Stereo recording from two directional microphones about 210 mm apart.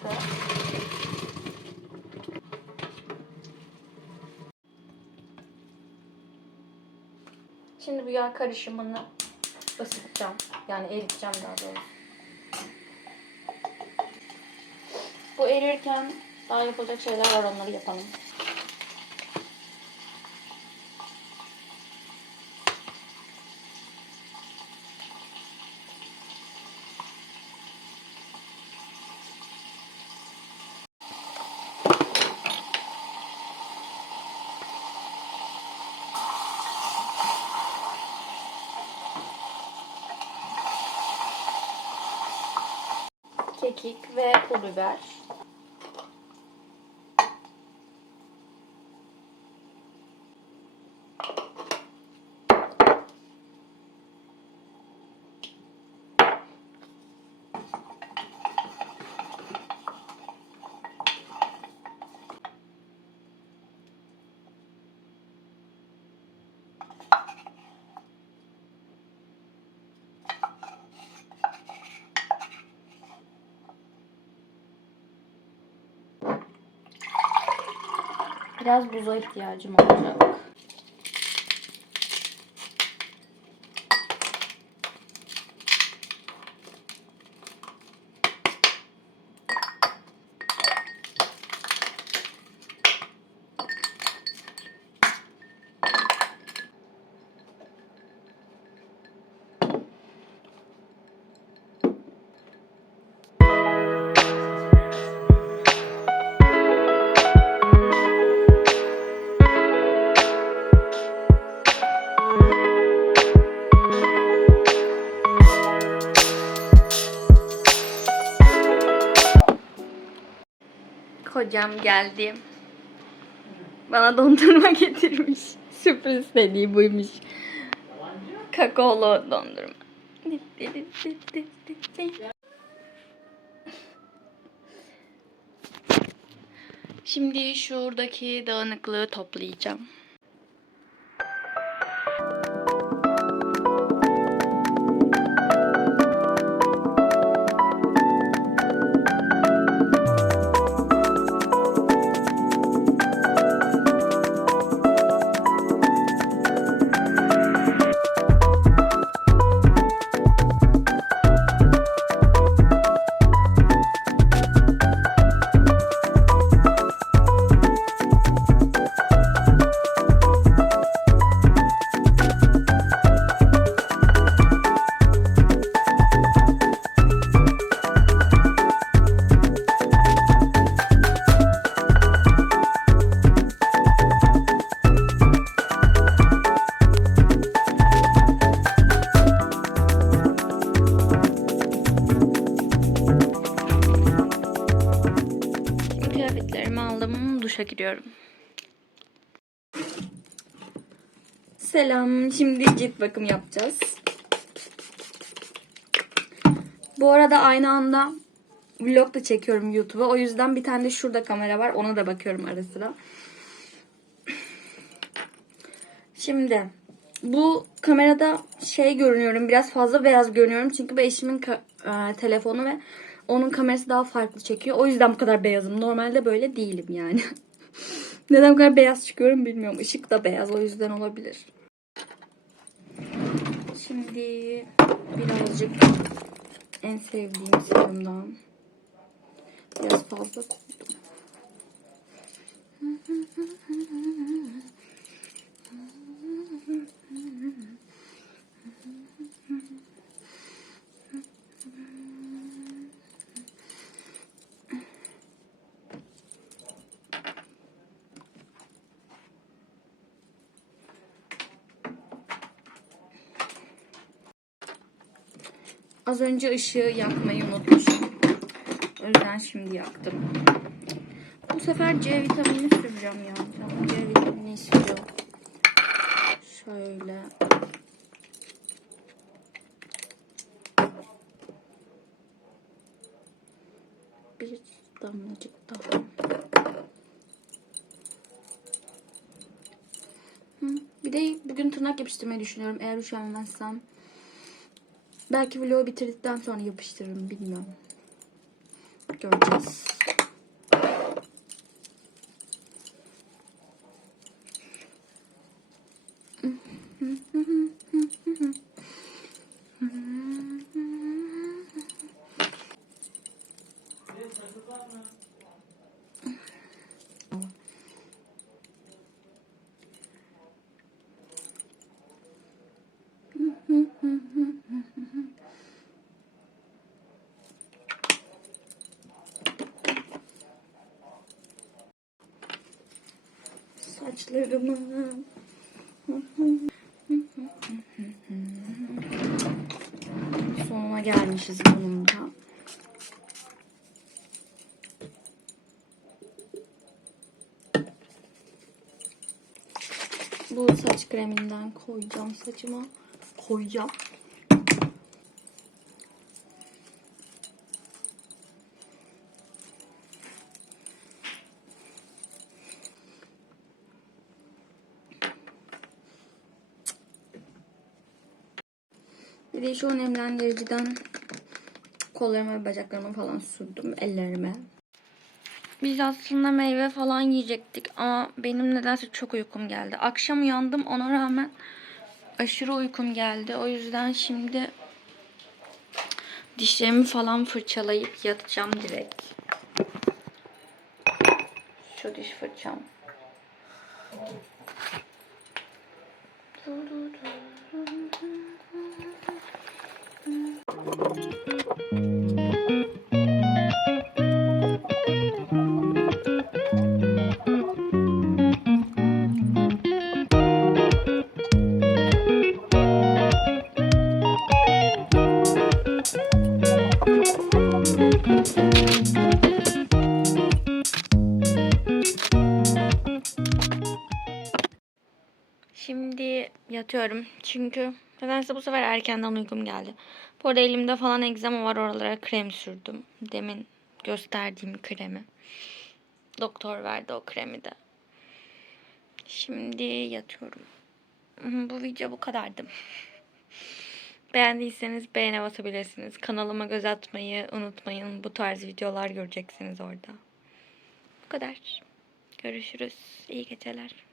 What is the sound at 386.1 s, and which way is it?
Speech, 25° left (ahead or behind).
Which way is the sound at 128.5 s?
10° left (ahead or behind).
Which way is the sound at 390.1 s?
Centre (ahead or behind).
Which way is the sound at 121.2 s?
10° left (ahead or behind).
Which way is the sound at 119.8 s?
Centre (ahead or behind).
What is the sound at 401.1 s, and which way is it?
Music, centre (ahead or behind).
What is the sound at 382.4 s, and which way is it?
Speech, 10° left (ahead or behind).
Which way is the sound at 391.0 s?
55° right (ahead or behind).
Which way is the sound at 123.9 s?
10° left (ahead or behind).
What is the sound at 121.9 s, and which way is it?
A woman's voice, 5° left (ahead or behind).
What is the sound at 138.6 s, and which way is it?
A woman's voice, 10° left (ahead or behind).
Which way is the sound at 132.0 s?
15° left (ahead or behind).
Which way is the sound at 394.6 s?
50° right (ahead or behind).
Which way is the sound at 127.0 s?
30° left (ahead or behind).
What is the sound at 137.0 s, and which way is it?
Speech, 10° right (ahead or behind).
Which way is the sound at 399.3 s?
50° right (ahead or behind).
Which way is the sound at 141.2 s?
Centre (ahead or behind).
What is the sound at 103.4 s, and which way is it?
Music, 5° left (ahead or behind).